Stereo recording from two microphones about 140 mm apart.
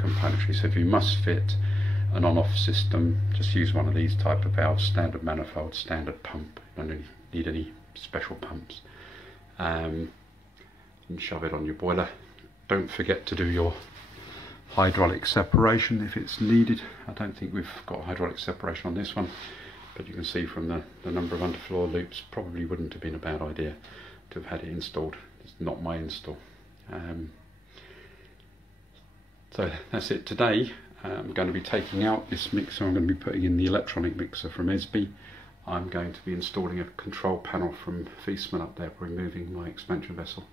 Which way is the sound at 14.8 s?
20° left (ahead or behind).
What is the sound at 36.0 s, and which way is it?
Speech, 10° right (ahead or behind).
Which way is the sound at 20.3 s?
Centre (ahead or behind).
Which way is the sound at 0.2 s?
5° left (ahead or behind).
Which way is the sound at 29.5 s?
Centre (ahead or behind).